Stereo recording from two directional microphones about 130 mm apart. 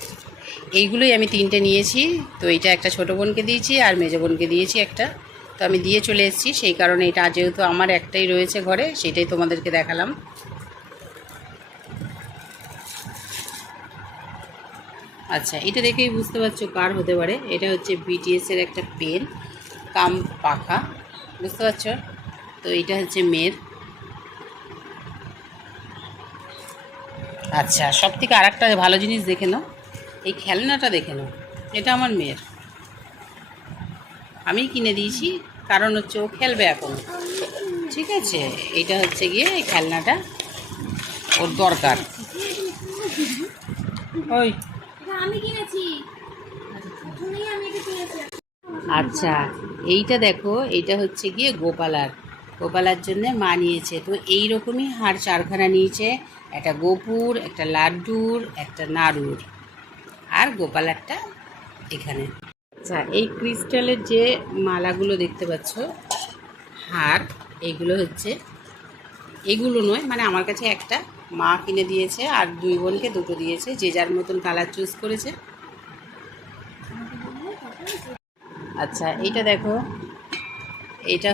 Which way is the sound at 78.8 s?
5° left (ahead or behind).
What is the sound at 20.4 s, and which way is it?
A woman's voice, centre (ahead or behind).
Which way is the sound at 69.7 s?
Centre (ahead or behind).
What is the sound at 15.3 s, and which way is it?
Speech, 10° left (ahead or behind).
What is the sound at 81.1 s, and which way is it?
Speech, 5° left (ahead or behind).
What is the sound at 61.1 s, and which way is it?
Speech, centre (ahead or behind).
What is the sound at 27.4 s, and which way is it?
A woman's voice, 5° right (ahead or behind).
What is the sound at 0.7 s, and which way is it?
Speech, 10° right (ahead or behind).